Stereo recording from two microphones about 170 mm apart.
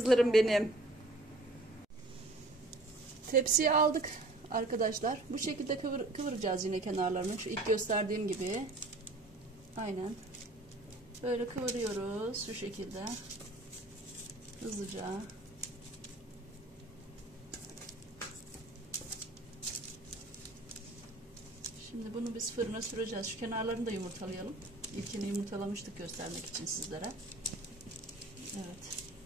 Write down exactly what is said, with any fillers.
Kızlarım benim. Tepsiye aldık arkadaşlar. Bu şekilde kıvır, kıvıracağız yine kenarlarını. Şu ilk gösterdiğim gibi. Aynen. Böyle kıvırıyoruz şu şekilde. Hızlıca. Şimdi bunu biz fırına süreceğiz. Şu kenarlarını da yumurtalayalım. İlkini yumurtalamıştık göstermek için sizlere. Evet.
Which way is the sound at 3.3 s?
60° right (ahead or behind).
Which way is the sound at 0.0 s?
Centre (ahead or behind).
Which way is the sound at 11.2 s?
40° right (ahead or behind).